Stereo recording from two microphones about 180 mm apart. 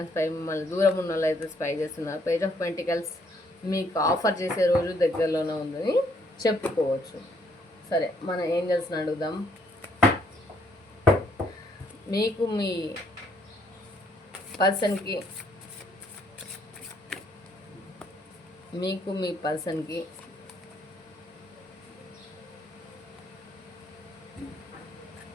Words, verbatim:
మిమ్మల్ని దూరం ఉన్న వాళ్ళు అయితే స్పై చేస్తున్నారు. పేజ్ ఆఫ్ పెంటికల్స్ మీకు ఆఫర్ చేసే రోజు దగ్గరలోనే ఉందని చెప్పుకోవచ్చు. సరే, మన ఏంజల్స్ని అడుగుదాం. మీకు మీ పర్సన్కి మీకు మీ పర్సన్కి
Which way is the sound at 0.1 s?
15° left (ahead or behind).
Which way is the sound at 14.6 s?
20° left (ahead or behind).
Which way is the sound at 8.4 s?
20° left (ahead or behind).